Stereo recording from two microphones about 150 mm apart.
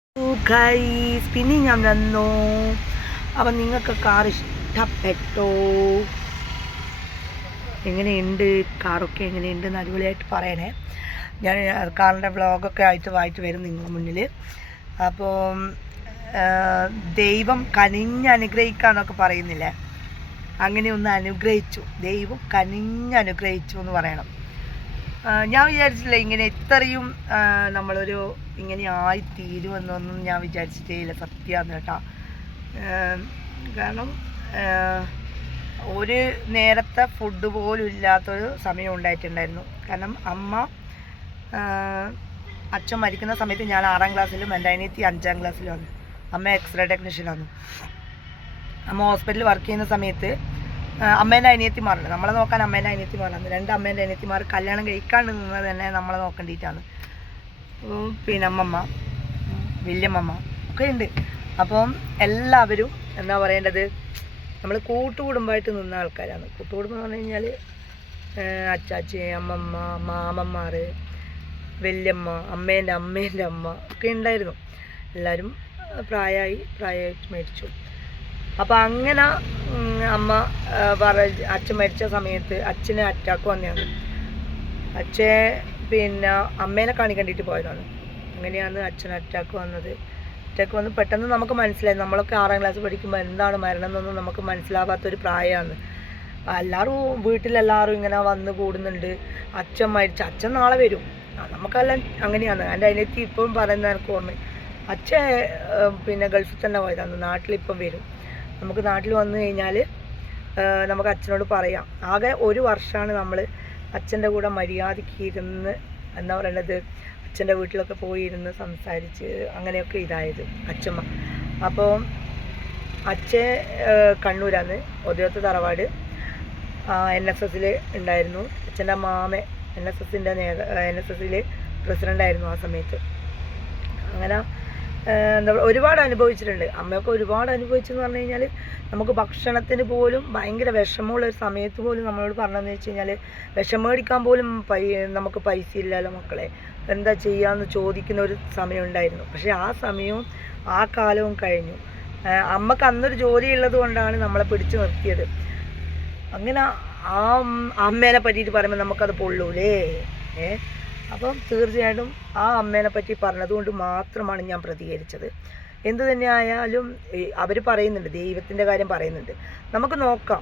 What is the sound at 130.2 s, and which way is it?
Speech, 10° right (ahead or behind).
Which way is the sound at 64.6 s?
10° left (ahead or behind).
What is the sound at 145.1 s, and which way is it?
Speech, 10° left (ahead or behind).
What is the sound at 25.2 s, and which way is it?
Speech, 10° right (ahead or behind).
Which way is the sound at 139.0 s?
15° right (ahead or behind).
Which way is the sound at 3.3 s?
10° left (ahead or behind).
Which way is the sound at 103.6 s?
15° left (ahead or behind).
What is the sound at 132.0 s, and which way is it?
Speech, 10° right (ahead or behind).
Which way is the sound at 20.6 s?
10° right (ahead or behind).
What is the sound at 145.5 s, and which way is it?
Speech, 10° right (ahead or behind).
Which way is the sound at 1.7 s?
Centre (ahead or behind).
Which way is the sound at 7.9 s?
10° right (ahead or behind).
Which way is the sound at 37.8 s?
Centre (ahead or behind).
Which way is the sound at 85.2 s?
10° right (ahead or behind).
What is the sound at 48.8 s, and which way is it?
Speech, 10° right (ahead or behind).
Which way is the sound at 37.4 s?
10° left (ahead or behind).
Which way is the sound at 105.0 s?
10° right (ahead or behind).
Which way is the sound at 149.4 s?
10° right (ahead or behind).